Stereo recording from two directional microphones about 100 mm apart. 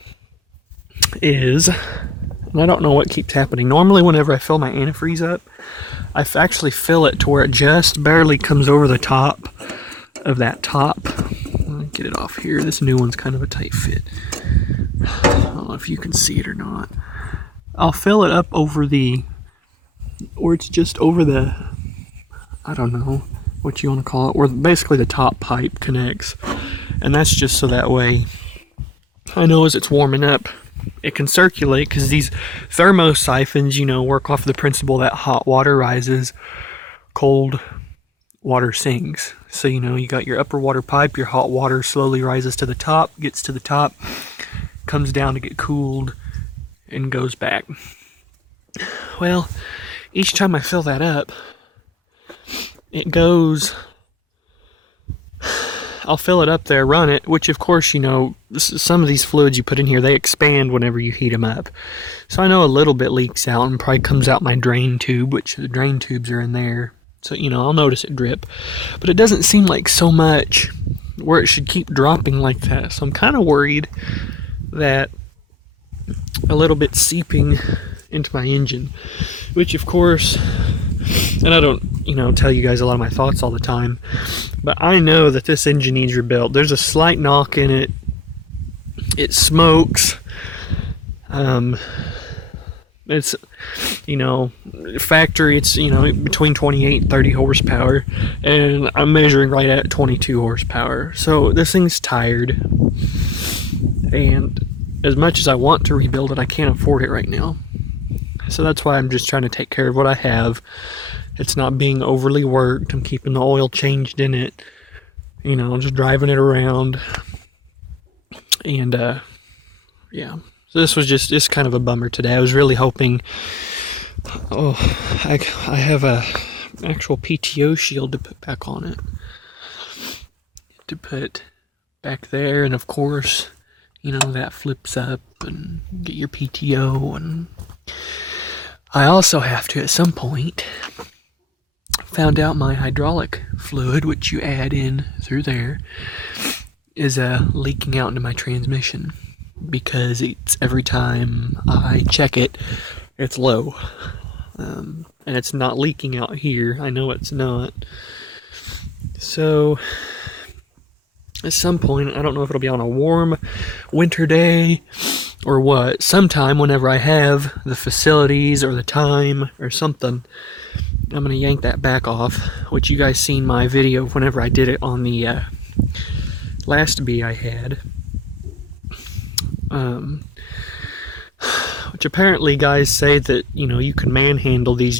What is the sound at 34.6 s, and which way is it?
Speech, 25° left (ahead or behind).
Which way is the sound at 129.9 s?
55° left (ahead or behind).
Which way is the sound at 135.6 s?
40° left (ahead or behind).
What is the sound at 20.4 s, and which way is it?
Speech, 10° left (ahead or behind).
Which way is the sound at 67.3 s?
70° left (ahead or behind).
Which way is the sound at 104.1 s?
35° left (ahead or behind).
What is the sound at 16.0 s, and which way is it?
Speech, 20° left (ahead or behind).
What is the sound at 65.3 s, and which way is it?
Speech, 30° left (ahead or behind).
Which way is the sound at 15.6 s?
35° left (ahead or behind).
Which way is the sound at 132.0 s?
45° left (ahead or behind).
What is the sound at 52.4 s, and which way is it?
Sniff, 70° left (ahead or behind).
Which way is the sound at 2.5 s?
40° left (ahead or behind).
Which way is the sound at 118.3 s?
65° left (ahead or behind).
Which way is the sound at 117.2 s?
40° left (ahead or behind).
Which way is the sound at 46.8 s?
10° left (ahead or behind).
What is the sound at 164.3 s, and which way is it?
Speech, 30° left (ahead or behind).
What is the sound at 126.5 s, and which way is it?
Speech, 65° left (ahead or behind).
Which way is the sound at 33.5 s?
10° left (ahead or behind).